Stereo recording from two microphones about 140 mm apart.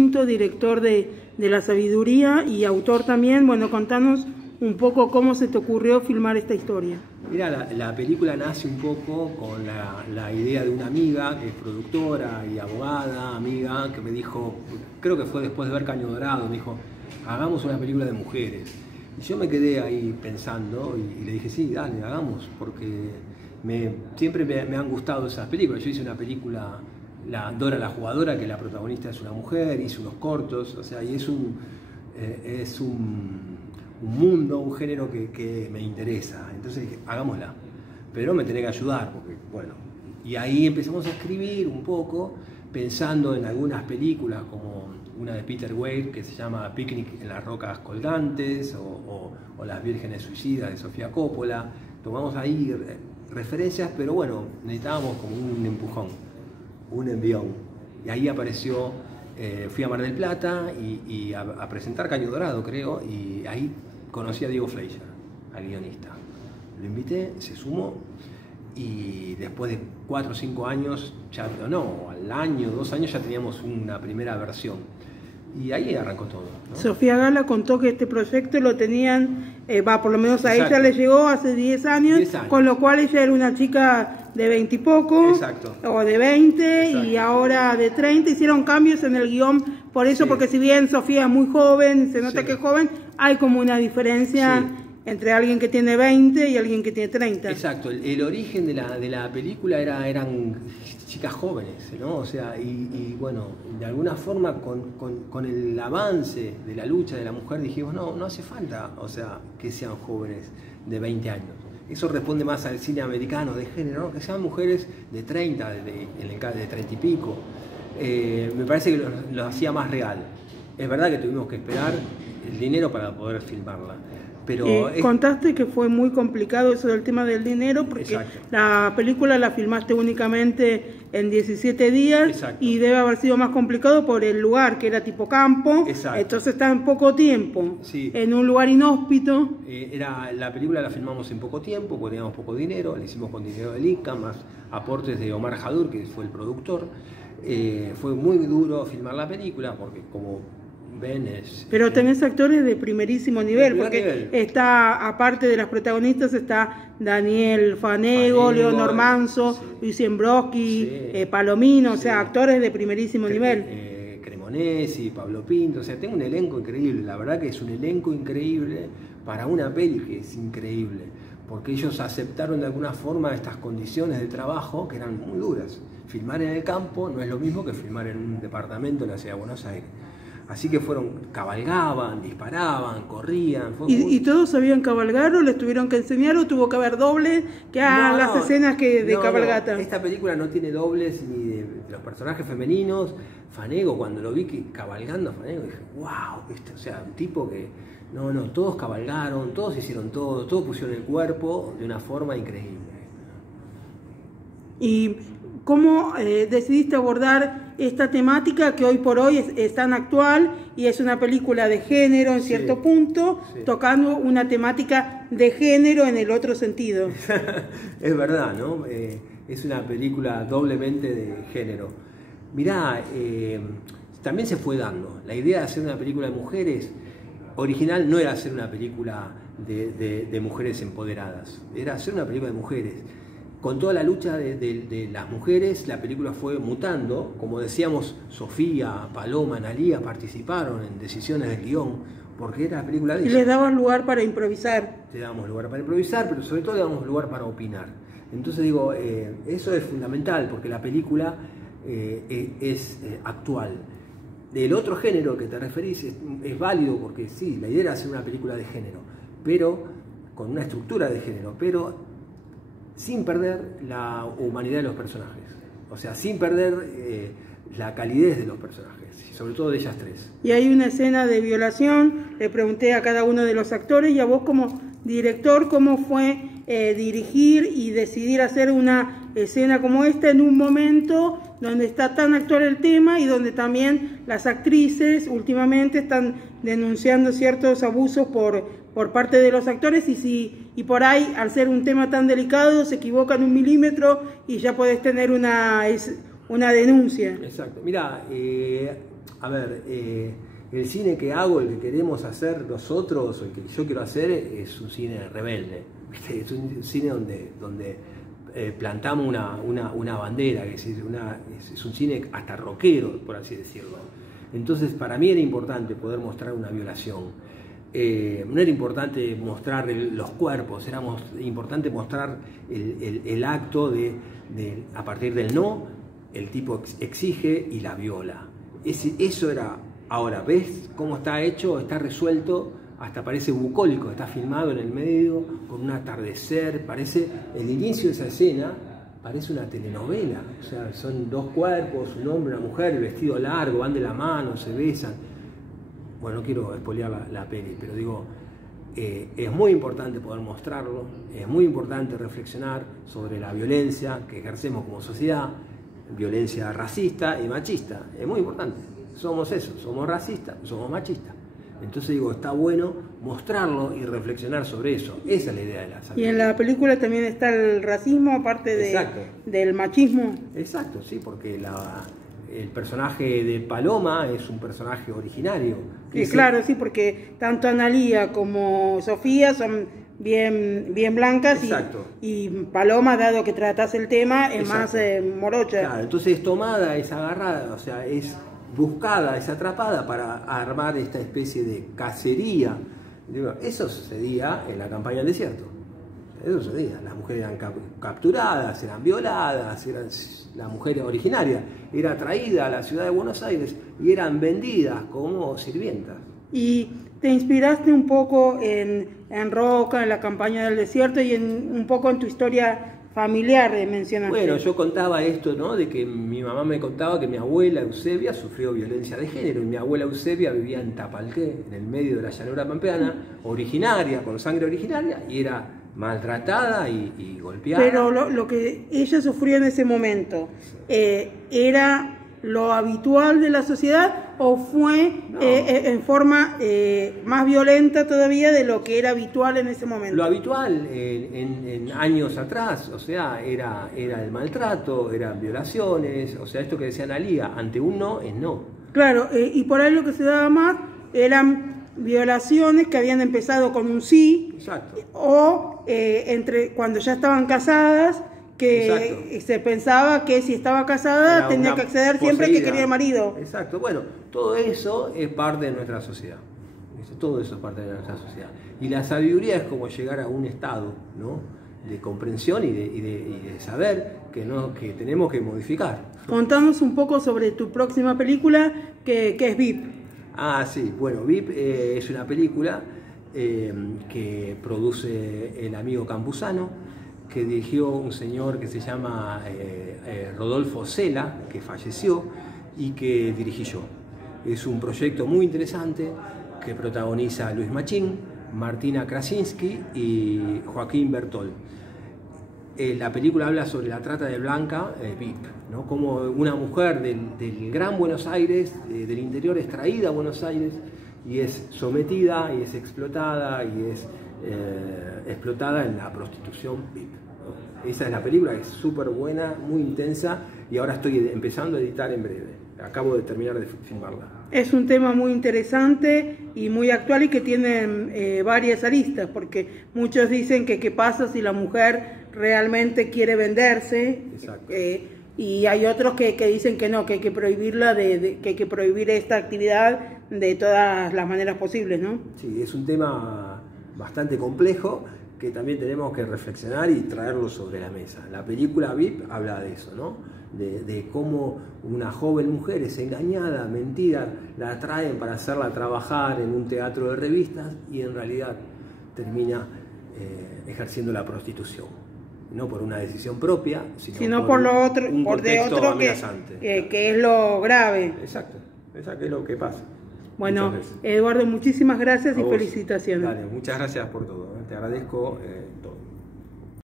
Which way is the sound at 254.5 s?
15° left (ahead or behind).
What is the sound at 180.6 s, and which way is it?
A man's voice, 10° left (ahead or behind).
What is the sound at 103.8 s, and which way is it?
A man's voice, 15° left (ahead or behind).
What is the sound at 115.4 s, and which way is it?
Speech, 15° left (ahead or behind).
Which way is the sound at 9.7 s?
10° left (ahead or behind).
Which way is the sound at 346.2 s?
20° left (ahead or behind).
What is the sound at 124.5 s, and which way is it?
Speech, 10° left (ahead or behind).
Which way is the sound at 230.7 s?
10° left (ahead or behind).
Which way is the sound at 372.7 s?
15° left (ahead or behind).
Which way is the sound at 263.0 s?
15° left (ahead or behind).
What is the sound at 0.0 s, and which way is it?
A man's voice, 10° left (ahead or behind).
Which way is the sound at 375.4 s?
15° left (ahead or behind).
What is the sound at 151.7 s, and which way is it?
Speech, 5° left (ahead or behind).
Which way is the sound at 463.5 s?
10° left (ahead or behind).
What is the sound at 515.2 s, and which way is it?
A woman's voice, 15° left (ahead or behind).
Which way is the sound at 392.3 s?
25° left (ahead or behind).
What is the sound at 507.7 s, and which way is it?
A woman's voice, 10° left (ahead or behind).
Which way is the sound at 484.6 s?
10° left (ahead or behind).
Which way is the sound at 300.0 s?
15° left (ahead or behind).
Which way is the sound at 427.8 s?
5° right (ahead or behind).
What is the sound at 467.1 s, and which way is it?
A man's voice, 10° left (ahead or behind).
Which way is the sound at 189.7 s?
15° left (ahead or behind).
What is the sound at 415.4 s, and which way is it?
Speech, 10° left (ahead or behind).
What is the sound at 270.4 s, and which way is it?
Speech, centre (ahead or behind).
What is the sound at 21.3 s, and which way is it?
A man's voice, 10° left (ahead or behind).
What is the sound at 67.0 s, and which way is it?
Speech, 10° left (ahead or behind).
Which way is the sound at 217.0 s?
15° left (ahead or behind).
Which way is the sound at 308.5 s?
10° left (ahead or behind).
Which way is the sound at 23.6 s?
10° left (ahead or behind).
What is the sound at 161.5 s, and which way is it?
A man's voice, 10° left (ahead or behind).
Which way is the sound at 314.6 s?
15° left (ahead or behind).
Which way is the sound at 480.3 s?
5° left (ahead or behind).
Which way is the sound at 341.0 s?
20° left (ahead or behind).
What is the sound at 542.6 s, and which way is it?
A woman's voice, 20° left (ahead or behind).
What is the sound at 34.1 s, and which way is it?
A man's voice, 10° left (ahead or behind).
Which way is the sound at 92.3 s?
10° left (ahead or behind).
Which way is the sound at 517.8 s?
15° left (ahead or behind).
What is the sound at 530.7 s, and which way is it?
A woman's voice, 5° left (ahead or behind).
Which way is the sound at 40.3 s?
15° left (ahead or behind).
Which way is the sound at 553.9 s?
20° left (ahead or behind).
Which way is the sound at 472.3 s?
10° left (ahead or behind).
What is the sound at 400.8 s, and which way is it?
Speech, 30° left (ahead or behind).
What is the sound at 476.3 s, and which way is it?
Speech, 15° right (ahead or behind).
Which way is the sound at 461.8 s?
15° right (ahead or behind).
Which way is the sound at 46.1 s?
10° left (ahead or behind).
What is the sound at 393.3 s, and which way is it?
Speech, 20° left (ahead or behind).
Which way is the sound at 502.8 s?
5° left (ahead or behind).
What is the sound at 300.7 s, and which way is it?
Speech, 15° left (ahead or behind).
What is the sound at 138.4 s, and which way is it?
Speech, 10° left (ahead or behind).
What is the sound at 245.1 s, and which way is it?
Speech, 15° left (ahead or behind).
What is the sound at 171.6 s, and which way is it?
A man's voice, 15° left (ahead or behind).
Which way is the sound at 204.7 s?
5° right (ahead or behind).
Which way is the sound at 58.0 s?
10° left (ahead or behind).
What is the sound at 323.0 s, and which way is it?
A man's voice, 10° left (ahead or behind).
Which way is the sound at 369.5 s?
5° left (ahead or behind).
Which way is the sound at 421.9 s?
5° left (ahead or behind).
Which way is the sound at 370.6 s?
15° left (ahead or behind).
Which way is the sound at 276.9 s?
5° left (ahead or behind).